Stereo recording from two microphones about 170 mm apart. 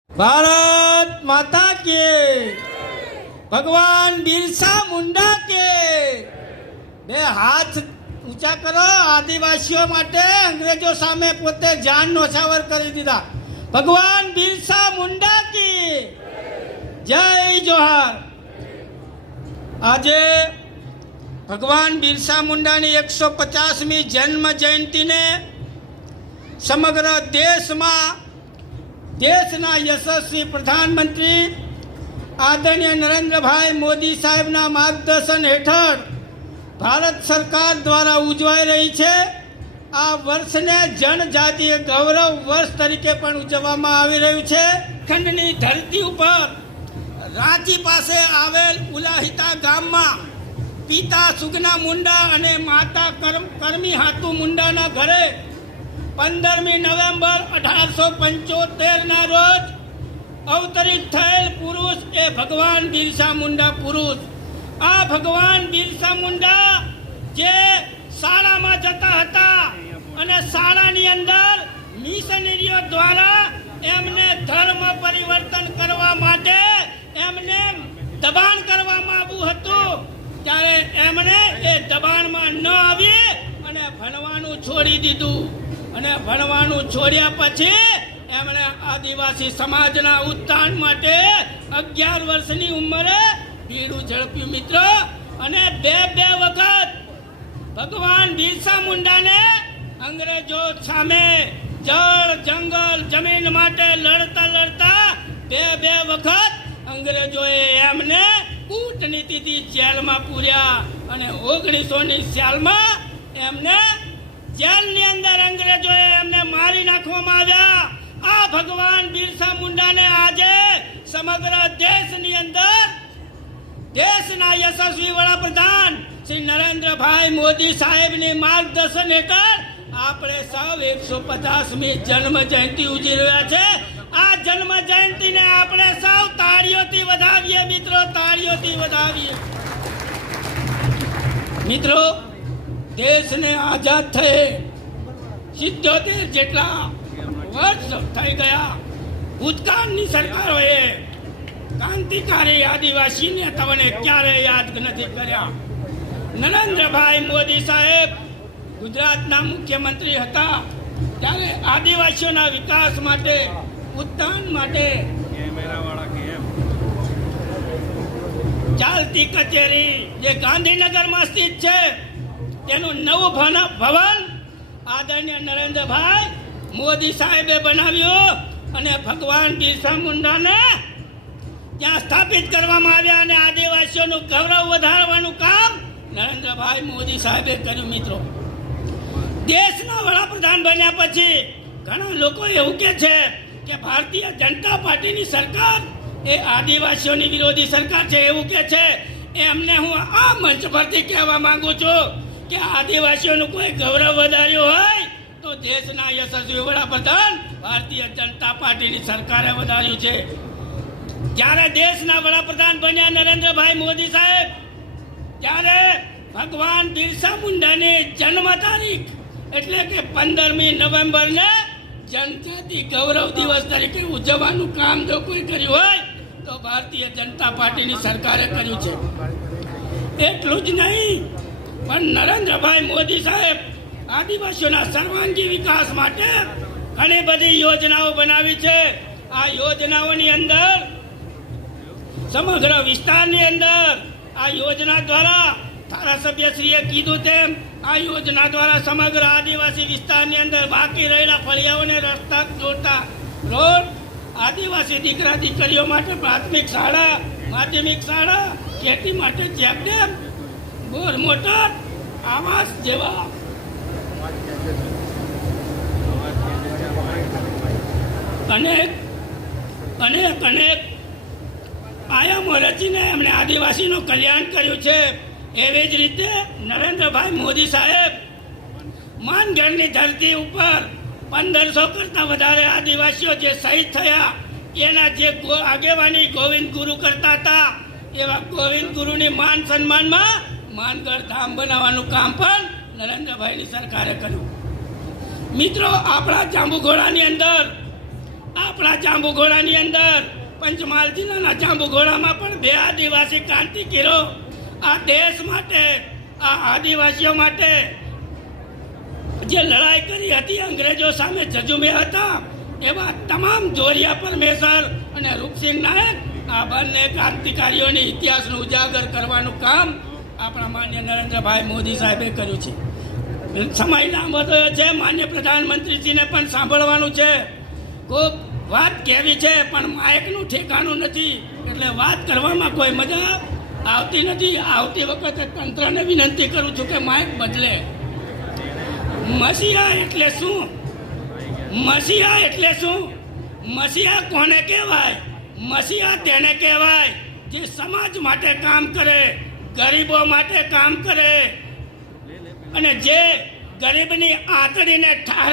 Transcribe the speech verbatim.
भारत माता के, भगवान बिरसा मुंडा के। બે હાથ ઊંચા કરો। આદિવાસીઓ માટે અંગ્રેજો સામે પોતે જાન નોછાવર કરી દીધા। ભગવાન બિરસા મુંડા કી જય જોહાર। આજે ભગવાન બિરસા મુંડાની એકસો પચાસમી જન્મ જયંતિને સમગ્ર દેશમાં દેશના યશસ્વી પ્રધાનમંત્રી આદરણીય નરેન્દ્રભાઈ મોદી સાહેબના માર્ગદર્શન હેઠળ ભારત સરકાર દ્વારા ઉજવાઈ રહી છે। આ વર્ષને જનજાતીય ગૌરવ વર્ષ તરીકે પણ ઉજવવામાં આવી રહ્યું છે। ખંડની ધરતી ઉપર રાંચી પાસે આવેલ ઉલાહિતા ગામમાં પિતા સુગના મુંડા અને માતા કરમી હાતુ મુંડાના ઘરે પંદરમી નવેમ્બર અઢારસો પંચોતેરના રોજ અવતરિત થયેલ પુરુષ એ ભગવાન બિરસા મુંડા પુરુષ। આ ભગવાન બિરસા મુંડા જે શાળામાં જતા હતા અને શાળાની અંદર મિશનરીઓ દ્વારા એમને ધર્મ પરિવર્તન કરવા માટે એમને દબાણ કરવામાં આવ્યું હતું, ત્યારે એમણે એ દબાણમાં ન આવી અને ભણવાનું છોડી દીધું। અને ભણવાનું છોડ્યા પછી એમણે આદિવાસી સમાજના ઉત્થાન માટે અગિયાર વર્ષની ઉંમરે બીડું ઝડપ્યું મિત્રો। અને બે બે વખત ભગવાન બિરસા મુંડાને અંગ્રેજો સામે જળ જંગલ જમીન માટે લડતા લડતા બે બે વખત અંગ્રેજોએ એમને કૂટનીતિથી જેલમાં પૂર્યા અને ઓગણીસો ની સાલમાં એમને જેલની અંદર અંગ્રેજોએ એમને મારી નાખવામાં આવ્યા। આ ભગવાન બિરસા મુંડાને આજે સમગ્ર દેશની અંદર દેશના યશસ્વી વડાપ્રધાન શ્રી નરેન્દ્રભાઈ મોદી સાહેબની માર્ગદર્શન હેઠળ આપણે સૌ એકસો પચાસમી જન્મ જયંતિ ઉજવી રહ્યા છે। આ જન્મ જયંતિને આપણે સૌ તાળીઓથી વધાવીએ મિત્રો, તાળીઓથી વધાવીએ મિત્રો। દેશને આઝાદ થયે સિત્યોતેર જેટલા વર્ષ થઈ ગયા। ભૂતકાળની સરકારોએ ક્રાંતિકારી આદિવાસી નેતાઓને ક્યારેય યાદ નથી કર્યા। નરેન્દ્રભાઈ મોદી સાહેબ ગુજરાતના મુખ્યમંત્રી હતા ત્યારે આદિવાસીઓના વિકાસ માટે ઉત્થાન માટે ચાલતી કચેરી જે ગાંધીનગરમાં સ્થિત છે તેનું નવું ભવન આદરણીય નરેન્દ્રભાઈ મોદી સાહેબે બનાવ્યું અને ભગવાન બિરસા મુંડાને ત્યાં સ્થાપિત કરવામાં આવ્યા અને આદિવાસીઓનું ગૌરવ વધારવાનું કામ નરેન્દ્રભાઈ મોદી સાહેબે કર્યું. મિત્રો, દેશના વડાપ્રધાન બન્યા પછી ઘણા લોકો એવું કહે છે કે ભારતીય જનતા પાર્ટીની સરકાર એ આદિવાસીઓની વિરોધી સરકાર છે, એવું કહે છે. એમને હું આ મંચ પરથી કહેવા માંગુ છું કે આદિવાસીઓનું કોઈ ગૌરવ વધાર્યું હોય તો દેશના યશસ્વી વડાપ્રધાન ભારતીય જનતા પાર્ટીની સરકારે વધાર્યું છે. જ્યારે દેશના વડાપ્રધાન બન્યા નરેન્દ્રભાઈ મોદી સાહેબ, ત્યારે ભગવાન બિરસા મુંડાની જન્મ તારીખ એટલે કે પંદરમી નવેમ્બરને જનજાતિ ગૌરવ દિવસ તરીકે ઉજવવાનું કામ જો કોઈ કર્યું હોય તો ભારતીય જનતા પાર્ટીની સરકારે કર્યું છે. એટલું જ નહીં, પણ નરેન્દ્રભાઈ મોદી સાહેબ આદિવાસીઓના સર્વાંગી વિકાસ માટે ઘણી બધી યોજનાઓ બનાવી છે. આ યોજનાઓની અંદર સમગ્ર વિસ્તારની અંદર આ યોજના દ્વારા ધારાસભ્યશ્રીએ કીધું તેમ આ યોજના દ્વારા સમગ્ર આદિવાસી વિસ્તારની અંદર બાકી રહેલા ફળિયાઓને રસ્તા જોડતા રોડ, આદિવાસી દીકરા દીકરીઓ માટે પ્રાથમિક શાળા, માધ્યમિક શાળા, ખેતી માટે ચેકડેમ, બોર મોટર, આવાસ જેવા અનેક અનેક અનેક આયામો રચીને એમણે આદિવાસીનું કલ્યાણ કર્યું છે. એવી જ રીતે નરેન્દ્રભાઈ મોદી સાહેબ માનગઢની ધરતી ઉપર પંદરસો કરતાં વધારે આદિવાસીઓ જે શહીદ થયા એના જે આગેવાની ગોવિંદ ગુરુ કરતા હતા, એવા ગોવિંદ ગુરુની માન સન્માનમાં માનગઢ ધામ બનાવવાનું કામ પણ નરેન્દ્રભાઈની સરકારે કર્યું. મિત્રો, આપણા જાંબુઘોડાની અંદર આપણા જાંબુઘોડાની અંદર પંચમહાલ જિલ્લાના જાંબુઘોડામાં પણ બે આદિવાસી ક્રાંતિકીરો આ દેશ માટે, આ આદિવાસીઓ માટે જે લડાઈ કરી હતી, અંગ્રેજો સામે જજુમે હતા, એવા તમામ જોરિયા પરમેશ્વર અને રૂપસિંહ નાયક આ બંને ક્રાંતિકારીઓની ઇતિહાસનું ઉજાગર કરવાનું કામ આપણા માન્ય નરેન્દ્રભાઈ મોદી સાહેબે કર્યું છે. સમય લાંબો થયો છે, માન્ય પ્રધાનમંત્રીજીને પણ સાંભળવાનું છે. ખૂબ વાત કહેવી છે પણ માયકનું ઠેકાણું નથી, એટલે વાત કરવામાં કોઈ મજા આવતી નથી. આવતી વખતે તંત્રને વિનંતી કરું છું કે માયક બદલે. મસીહા એટલે શું? મસીહા એટલે શું? મસીહા કોને કહેવાય? મસીહા તેને કહેવાય જે સમાજ માટે કામ કરે, ગરીબો માટે કામ કરે અને જે ગરીબની આંતળીને ઠાર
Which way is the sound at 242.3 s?
30° left (ahead or behind).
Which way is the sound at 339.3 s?
30° left (ahead or behind).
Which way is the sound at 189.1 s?
30° left (ahead or behind).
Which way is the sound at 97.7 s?
30° left (ahead or behind).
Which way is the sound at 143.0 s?
30° left (ahead or behind).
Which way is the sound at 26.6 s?
25° left (ahead or behind).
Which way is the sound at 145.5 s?
30° left (ahead or behind).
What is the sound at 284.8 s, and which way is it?
A man's voice, 30° left (ahead or behind).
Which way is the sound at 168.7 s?
30° left (ahead or behind).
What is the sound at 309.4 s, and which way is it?
A man's voice, 30° left (ahead or behind).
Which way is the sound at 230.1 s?
30° left (ahead or behind).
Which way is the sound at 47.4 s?
30° left (ahead or behind).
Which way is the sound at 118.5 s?
30° left (ahead or behind).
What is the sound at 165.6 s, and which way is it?
Vehicle, 5° left (ahead or behind).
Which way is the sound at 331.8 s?
30° left (ahead or behind).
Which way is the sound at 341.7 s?
30° left (ahead or behind).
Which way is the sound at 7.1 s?
25° left (ahead or behind).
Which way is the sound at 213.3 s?
30° left (ahead or behind).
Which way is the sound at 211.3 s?
30° left (ahead or behind).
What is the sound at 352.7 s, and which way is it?
A man's voice, 30° left (ahead or behind).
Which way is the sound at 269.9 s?
30° left (ahead or behind).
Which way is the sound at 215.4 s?
30° left (ahead or behind).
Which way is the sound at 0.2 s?
25° left (ahead or behind).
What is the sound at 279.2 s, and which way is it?
Speech, 30° left (ahead or behind).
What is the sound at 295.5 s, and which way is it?
A man's voice, 30° left (ahead or behind).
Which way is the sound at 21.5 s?
25° left (ahead or behind).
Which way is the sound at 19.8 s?
25° left (ahead or behind).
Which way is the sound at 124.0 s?
30° left (ahead or behind).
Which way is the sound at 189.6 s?
30° left (ahead or behind).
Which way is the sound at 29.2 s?
25° left (ahead or behind).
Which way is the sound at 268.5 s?
30° left (ahead or behind).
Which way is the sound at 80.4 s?
30° left (ahead or behind).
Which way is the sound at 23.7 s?
25° left (ahead or behind).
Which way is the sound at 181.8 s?
30° left (ahead or behind).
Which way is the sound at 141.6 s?
30° left (ahead or behind).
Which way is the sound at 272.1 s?
30° left (ahead or behind).